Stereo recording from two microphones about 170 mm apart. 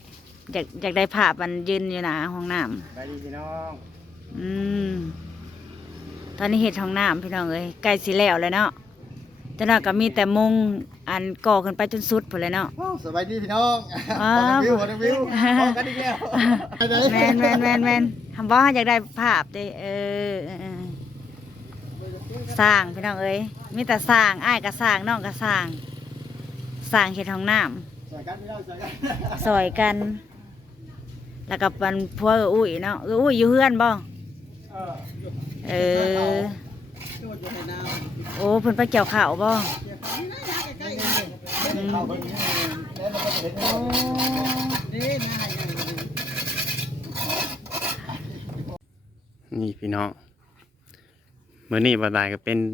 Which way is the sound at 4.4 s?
Centre (ahead or behind).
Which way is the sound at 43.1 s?
5° right (ahead or behind).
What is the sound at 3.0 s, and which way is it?
Speech, 15° right (ahead or behind).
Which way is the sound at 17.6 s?
Centre (ahead or behind).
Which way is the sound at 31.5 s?
Centre (ahead or behind).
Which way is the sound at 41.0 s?
15° right (ahead or behind).